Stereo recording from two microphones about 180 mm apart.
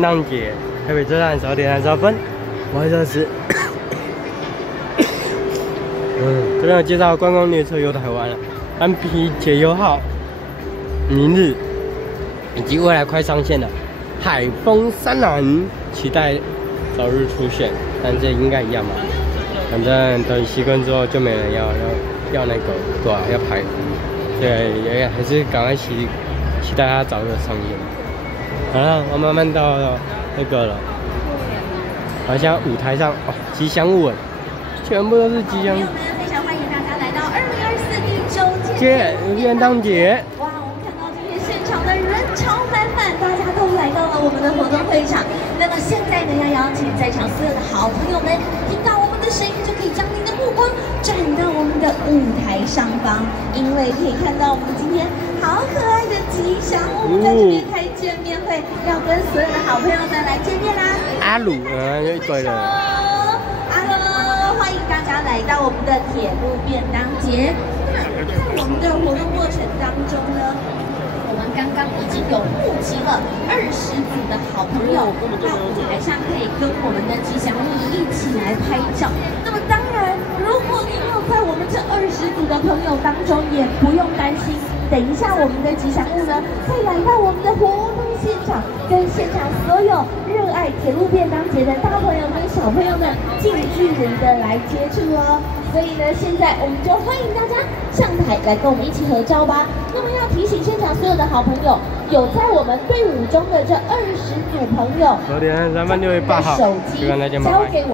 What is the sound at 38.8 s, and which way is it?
Speech, 20° right (ahead or behind).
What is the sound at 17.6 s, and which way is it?
Speech, 30° right (ahead or behind).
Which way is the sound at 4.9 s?
40° right (ahead or behind).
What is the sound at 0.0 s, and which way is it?
Speech, 10° right (ahead or behind).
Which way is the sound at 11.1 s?
25° right (ahead or behind).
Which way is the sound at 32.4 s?
25° right (ahead or behind).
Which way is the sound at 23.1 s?
20° right (ahead or behind).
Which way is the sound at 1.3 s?
10° right (ahead or behind).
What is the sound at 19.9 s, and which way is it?
Speech, 25° right (ahead or behind).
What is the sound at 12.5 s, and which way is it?
Speech, 25° right (ahead or behind).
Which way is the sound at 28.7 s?
35° right (ahead or behind).